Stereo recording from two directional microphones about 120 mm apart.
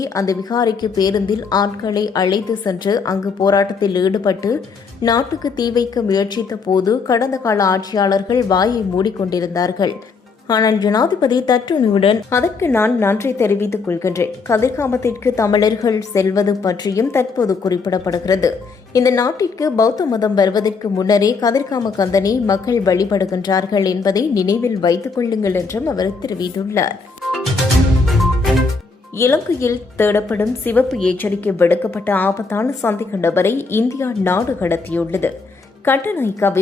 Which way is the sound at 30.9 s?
5° left (ahead or behind).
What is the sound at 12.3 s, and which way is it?
A woman's voice, 20° left (ahead or behind).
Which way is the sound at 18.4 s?
30° left (ahead or behind).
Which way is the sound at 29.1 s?
20° left (ahead or behind).